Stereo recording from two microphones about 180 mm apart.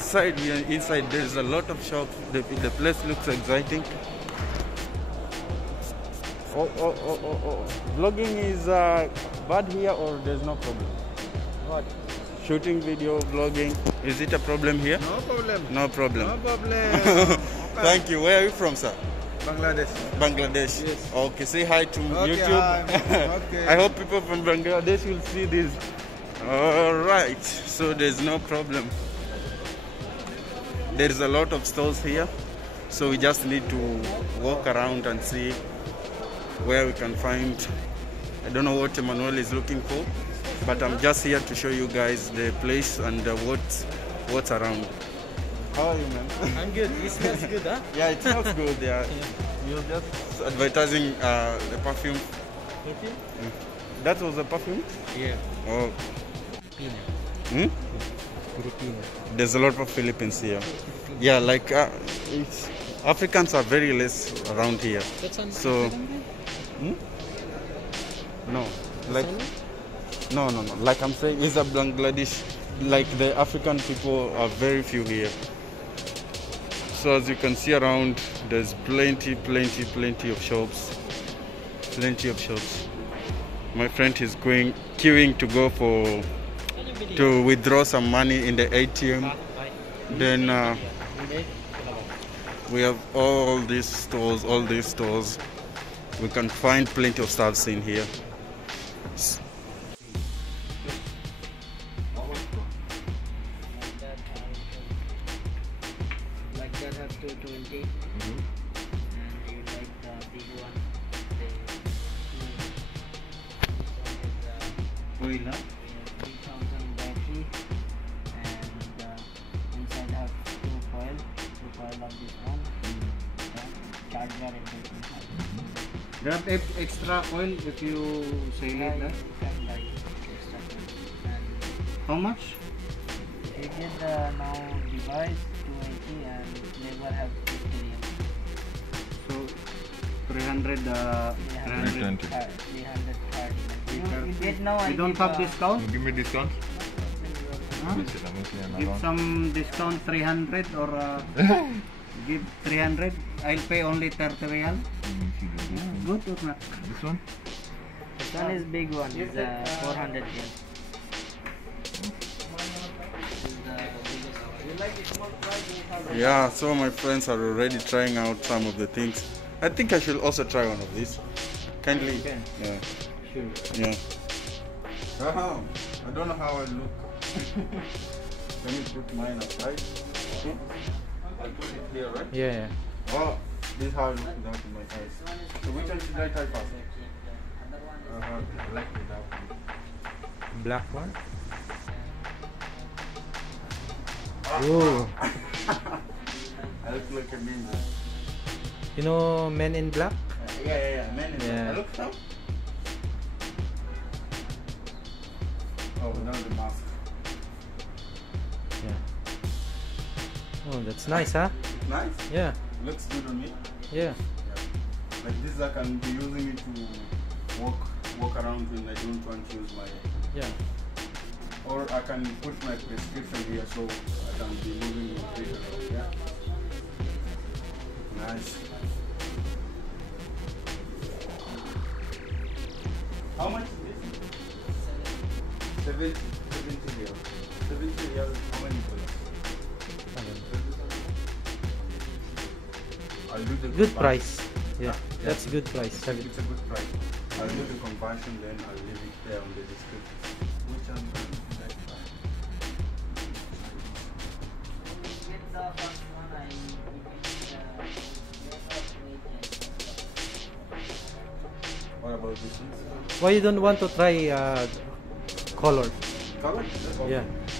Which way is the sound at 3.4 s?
15° right (ahead or behind).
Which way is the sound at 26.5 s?
Centre (ahead or behind).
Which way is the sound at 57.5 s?
15° right (ahead or behind).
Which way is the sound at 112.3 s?
Centre (ahead or behind).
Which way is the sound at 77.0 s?
5° right (ahead or behind).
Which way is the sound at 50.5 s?
Centre (ahead or behind).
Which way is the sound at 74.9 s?
Centre (ahead or behind).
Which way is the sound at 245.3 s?
Centre (ahead or behind).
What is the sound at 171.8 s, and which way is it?
Speech, 20° right (ahead or behind).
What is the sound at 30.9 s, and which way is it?
Speech, 5° right (ahead or behind).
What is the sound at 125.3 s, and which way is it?
Music, centre (ahead or behind).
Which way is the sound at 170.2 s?
20° right (ahead or behind).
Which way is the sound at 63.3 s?
Centre (ahead or behind).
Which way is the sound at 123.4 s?
Centre (ahead or behind).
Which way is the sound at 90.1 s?
Centre (ahead or behind).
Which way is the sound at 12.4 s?
Centre (ahead or behind).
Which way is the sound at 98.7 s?
Centre (ahead or behind).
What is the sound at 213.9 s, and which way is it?
Speech, centre (ahead or behind).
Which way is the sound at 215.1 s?
Centre (ahead or behind).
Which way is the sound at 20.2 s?
15° right (ahead or behind).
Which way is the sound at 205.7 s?
Centre (ahead or behind).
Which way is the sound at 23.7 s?
Centre (ahead or behind).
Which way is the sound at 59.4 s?
5° right (ahead or behind).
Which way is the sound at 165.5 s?
Centre (ahead or behind).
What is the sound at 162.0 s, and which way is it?
Music, centre (ahead or behind).